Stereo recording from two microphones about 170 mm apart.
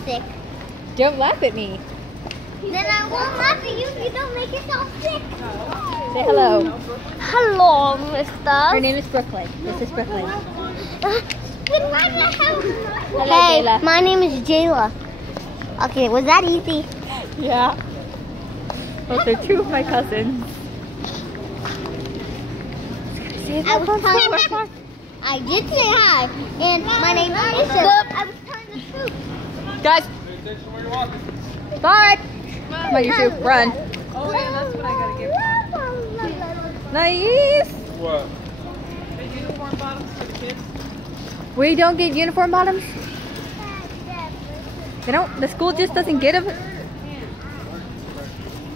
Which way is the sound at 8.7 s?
20° right (ahead or behind).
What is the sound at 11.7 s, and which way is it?
A child's voice, 25° left (ahead or behind).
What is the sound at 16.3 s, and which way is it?
A child's voice, 10° left (ahead or behind).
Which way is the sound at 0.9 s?
35° right (ahead or behind).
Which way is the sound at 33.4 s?
5° right (ahead or behind).